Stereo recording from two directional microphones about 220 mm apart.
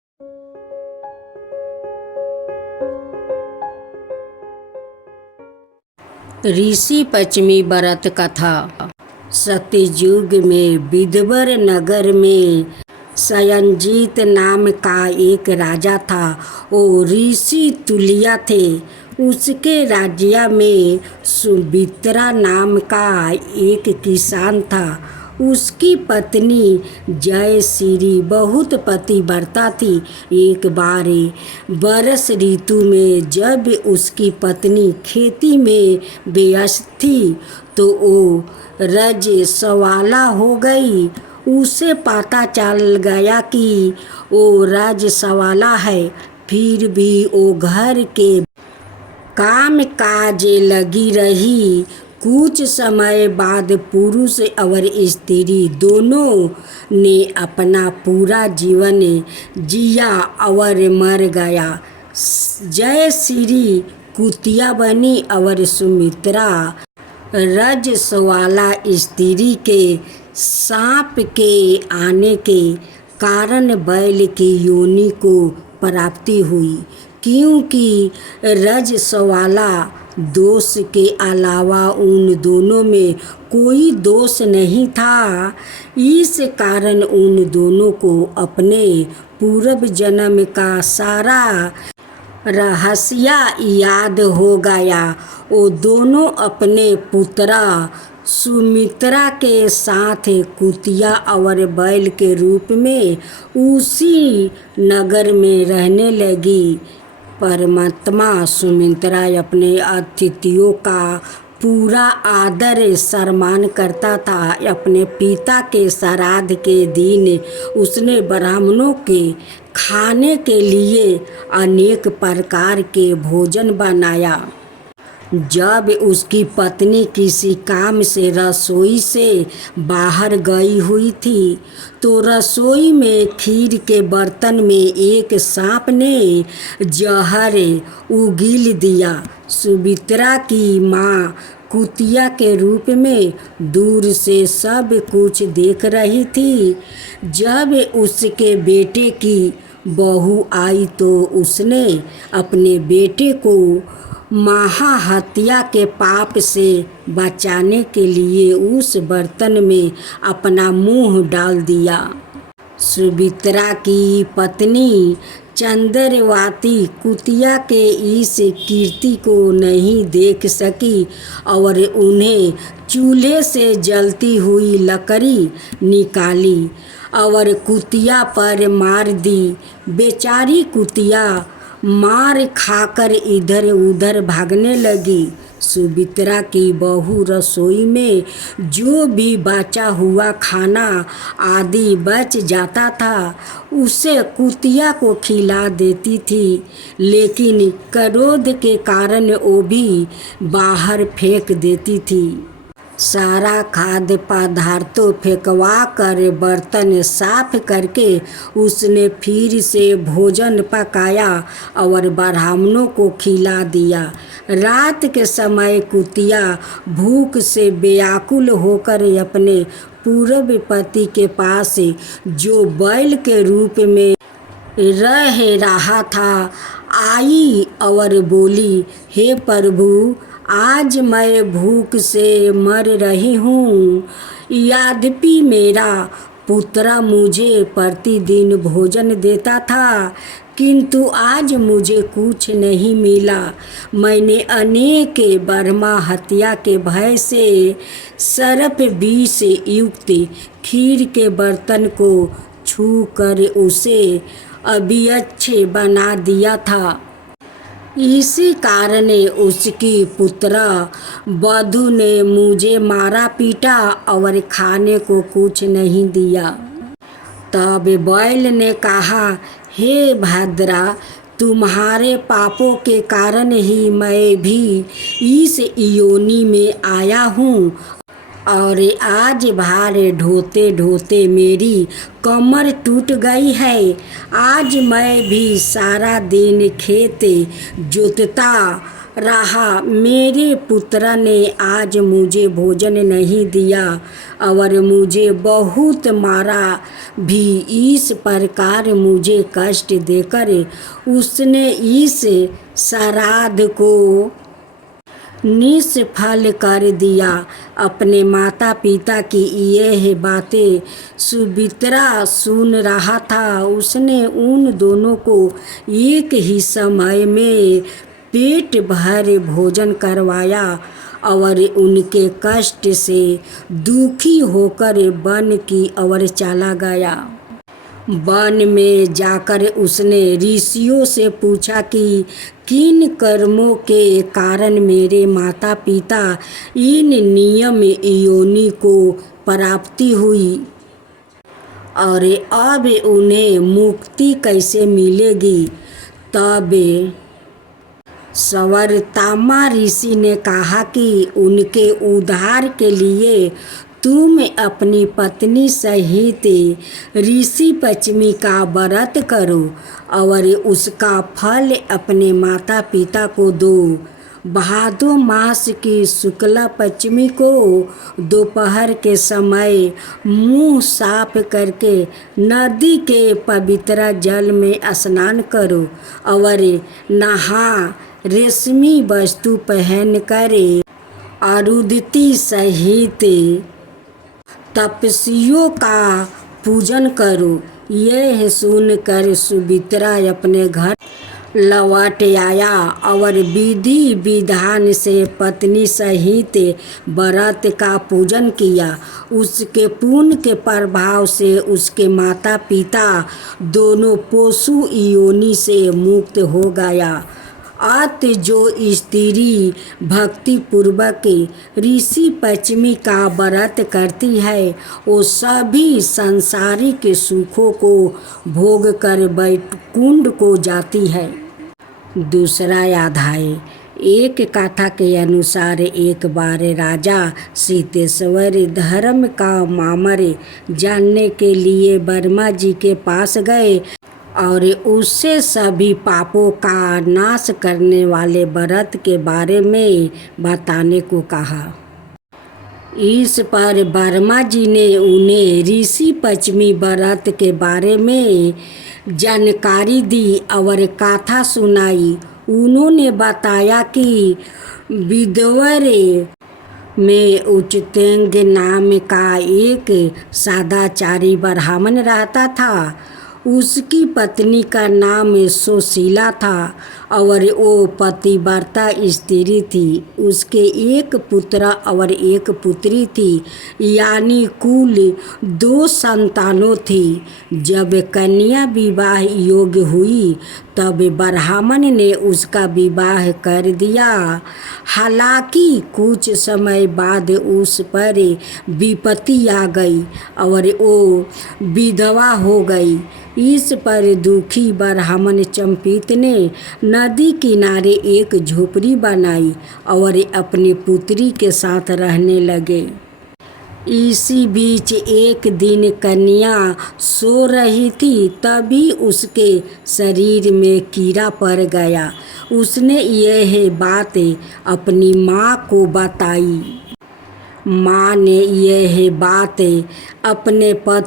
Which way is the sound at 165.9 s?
55° right (ahead or behind).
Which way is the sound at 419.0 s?
55° right (ahead or behind).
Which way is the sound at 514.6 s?
55° right (ahead or behind).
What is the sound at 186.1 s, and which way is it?
Speech, 55° right (ahead or behind).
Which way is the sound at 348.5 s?
55° right (ahead or behind).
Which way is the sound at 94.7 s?
55° right (ahead or behind).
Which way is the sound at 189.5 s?
55° right (ahead or behind).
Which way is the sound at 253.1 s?
55° right (ahead or behind).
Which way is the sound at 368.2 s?
55° right (ahead or behind).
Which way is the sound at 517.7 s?
50° right (ahead or behind).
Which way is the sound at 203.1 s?
50° right (ahead or behind).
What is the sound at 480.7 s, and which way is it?
Speech, 55° right (ahead or behind).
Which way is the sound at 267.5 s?
55° right (ahead or behind).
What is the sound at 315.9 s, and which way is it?
Speech, 55° right (ahead or behind).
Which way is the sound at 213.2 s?
50° right (ahead or behind).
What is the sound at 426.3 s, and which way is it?
A woman's voice, 50° right (ahead or behind).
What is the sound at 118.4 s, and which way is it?
Speech, 55° right (ahead or behind).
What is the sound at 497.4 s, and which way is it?
A woman's voice, 55° right (ahead or behind).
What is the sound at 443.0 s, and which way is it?
A woman's voice, 50° right (ahead or behind).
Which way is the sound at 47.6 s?
55° right (ahead or behind).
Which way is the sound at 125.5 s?
50° right (ahead or behind).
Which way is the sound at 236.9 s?
55° right (ahead or behind).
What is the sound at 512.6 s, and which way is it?
A woman's voice, 55° right (ahead or behind).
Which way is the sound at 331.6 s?
50° right (ahead or behind).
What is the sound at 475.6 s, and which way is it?
Speech, 50° right (ahead or behind).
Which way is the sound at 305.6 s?
55° right (ahead or behind).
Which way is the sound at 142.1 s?
55° right (ahead or behind).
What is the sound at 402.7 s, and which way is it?
Speech, 55° right (ahead or behind).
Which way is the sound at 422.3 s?
50° right (ahead or behind).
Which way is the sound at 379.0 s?
55° right (ahead or behind).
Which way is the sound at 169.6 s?
50° right (ahead or behind).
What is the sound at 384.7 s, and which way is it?
Speech, 55° right (ahead or behind).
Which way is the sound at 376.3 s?
55° right (ahead or behind).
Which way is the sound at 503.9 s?
55° right (ahead or behind).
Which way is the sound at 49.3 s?
55° right (ahead or behind).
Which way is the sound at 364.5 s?
55° right (ahead or behind).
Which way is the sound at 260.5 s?
50° right (ahead or behind).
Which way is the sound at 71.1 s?
55° right (ahead or behind).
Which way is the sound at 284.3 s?
50° right (ahead or behind).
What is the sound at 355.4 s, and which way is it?
Speech, 55° right (ahead or behind).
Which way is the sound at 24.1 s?
55° right (ahead or behind).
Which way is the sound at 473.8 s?
55° right (ahead or behind).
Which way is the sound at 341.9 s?
55° right (ahead or behind).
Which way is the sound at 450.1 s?
50° right (ahead or behind).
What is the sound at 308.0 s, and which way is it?
Speech, 55° right (ahead or behind).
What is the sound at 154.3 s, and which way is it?
Speech, 50° right (ahead or behind).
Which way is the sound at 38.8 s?
55° right (ahead or behind).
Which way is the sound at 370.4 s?
50° right (ahead or behind).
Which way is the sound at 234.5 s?
55° right (ahead or behind).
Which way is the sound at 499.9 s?
55° right (ahead or behind).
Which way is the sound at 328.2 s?
50° right (ahead or behind).